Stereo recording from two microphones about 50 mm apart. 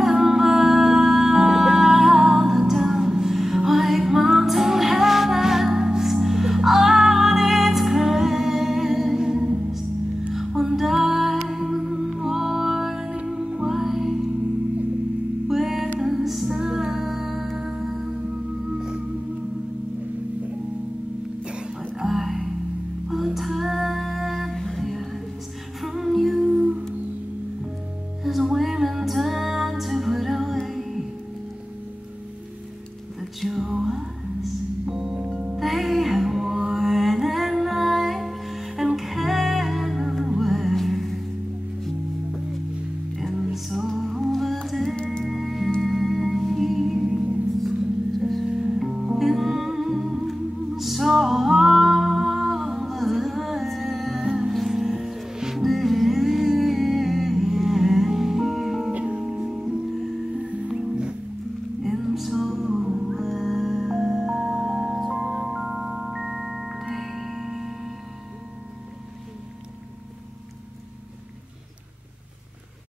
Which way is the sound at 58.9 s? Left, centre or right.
Right.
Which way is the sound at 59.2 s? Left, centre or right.
Centre.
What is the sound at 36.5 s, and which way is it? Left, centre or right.
Music, centre.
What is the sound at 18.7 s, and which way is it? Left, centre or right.
Music, centre.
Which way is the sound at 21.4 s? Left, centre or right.
Centre.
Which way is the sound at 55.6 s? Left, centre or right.
Centre.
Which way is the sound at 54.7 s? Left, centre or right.
Centre.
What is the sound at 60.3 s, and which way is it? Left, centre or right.
Music, right.